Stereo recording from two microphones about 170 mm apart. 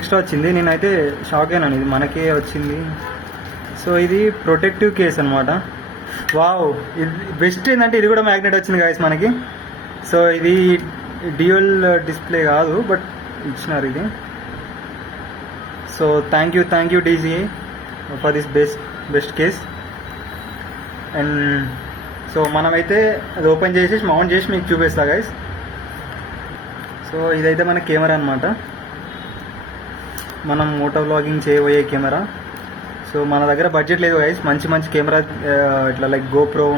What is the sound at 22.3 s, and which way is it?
Speech, 45° right (ahead or behind).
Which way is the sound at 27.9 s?
45° right (ahead or behind).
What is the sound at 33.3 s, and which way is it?
Speech, 45° right (ahead or behind).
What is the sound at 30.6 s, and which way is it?
Speech, 45° right (ahead or behind).